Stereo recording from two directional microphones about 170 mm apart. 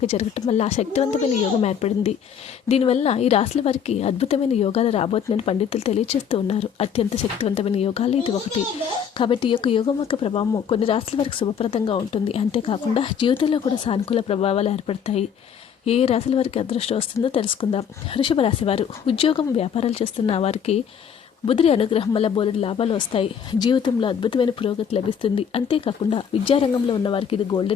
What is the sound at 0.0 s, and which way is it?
A woman's voice, 40° left (ahead or behind).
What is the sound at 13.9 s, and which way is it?
Speech, 35° left (ahead or behind).